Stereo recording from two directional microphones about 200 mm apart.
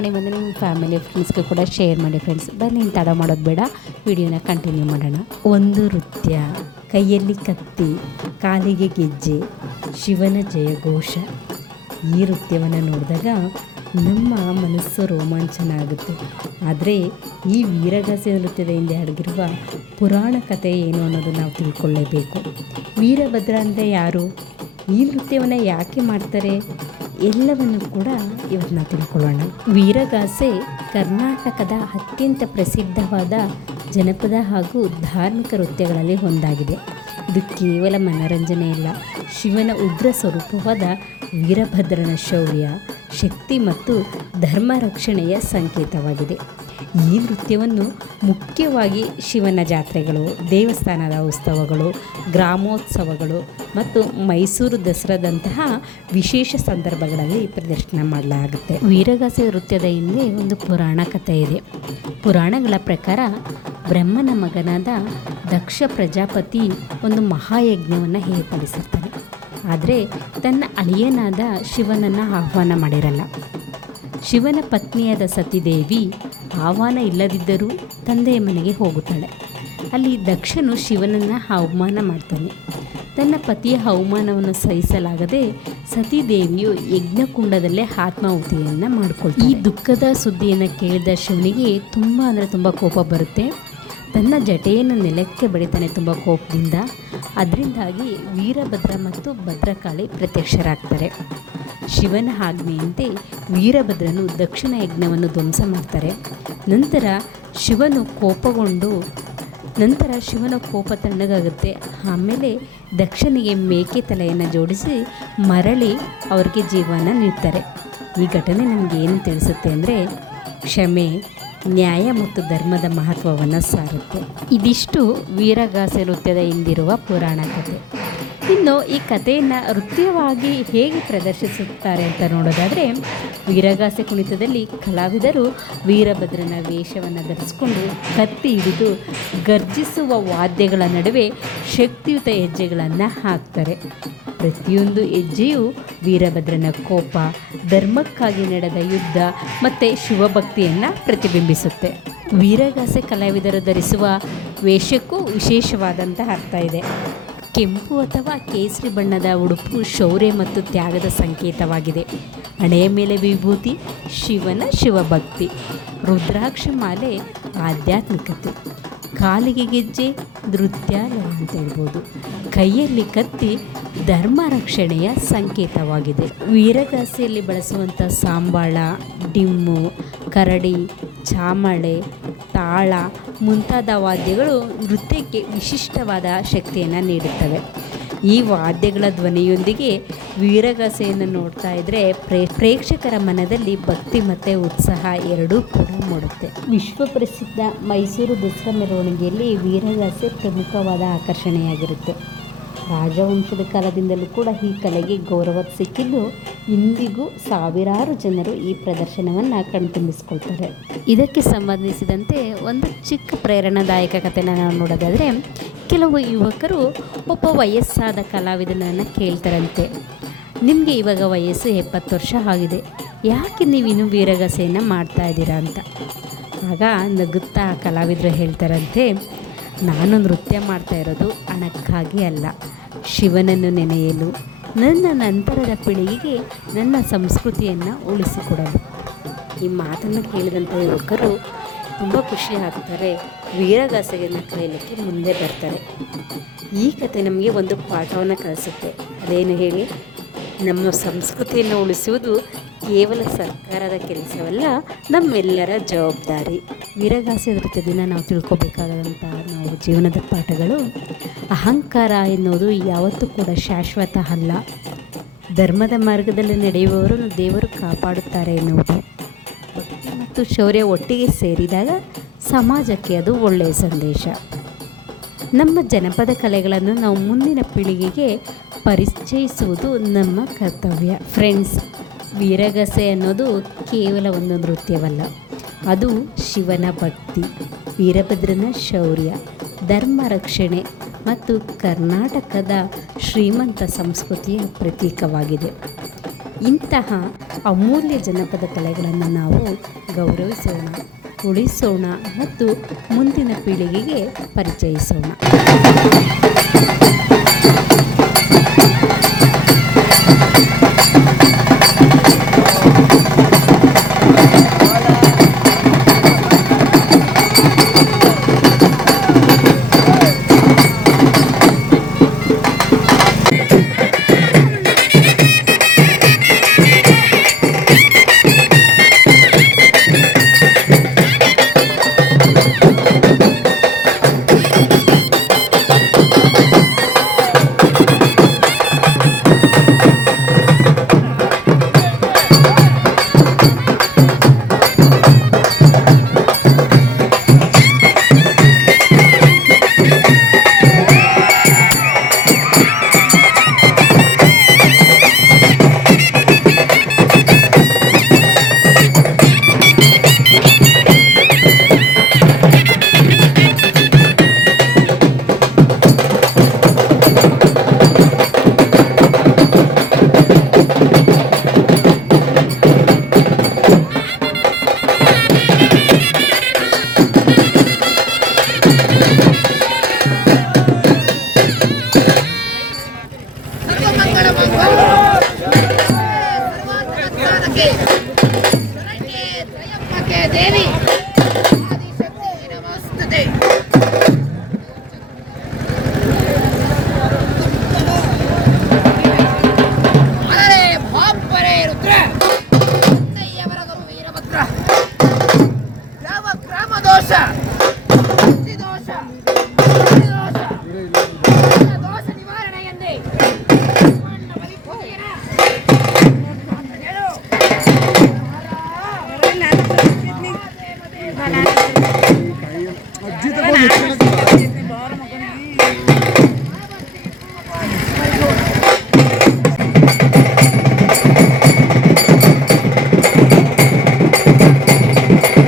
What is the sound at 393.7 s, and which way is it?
Music, 45° right (ahead or behind).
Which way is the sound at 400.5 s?
50° right (ahead or behind).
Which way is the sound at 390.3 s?
40° right (ahead or behind).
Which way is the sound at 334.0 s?
45° right (ahead or behind).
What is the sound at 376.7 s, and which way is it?
Music, 50° right (ahead or behind).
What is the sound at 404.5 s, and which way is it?
Vehicle, 20° right (ahead or behind).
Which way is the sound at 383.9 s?
45° right (ahead or behind).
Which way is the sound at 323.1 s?
Centre (ahead or behind).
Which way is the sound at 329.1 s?
60° right (ahead or behind).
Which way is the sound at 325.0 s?
50° right (ahead or behind).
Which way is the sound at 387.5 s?
35° right (ahead or behind).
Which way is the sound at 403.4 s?
35° right (ahead or behind).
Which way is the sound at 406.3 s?
10° right (ahead or behind).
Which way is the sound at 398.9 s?
35° right (ahead or behind).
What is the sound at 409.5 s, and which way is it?
Music, 30° right (ahead or behind).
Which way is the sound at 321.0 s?
Centre (ahead or behind).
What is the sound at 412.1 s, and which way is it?
Music, 15° right (ahead or behind).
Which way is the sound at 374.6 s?
60° right (ahead or behind).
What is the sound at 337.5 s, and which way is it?
Music, 5° right (ahead or behind).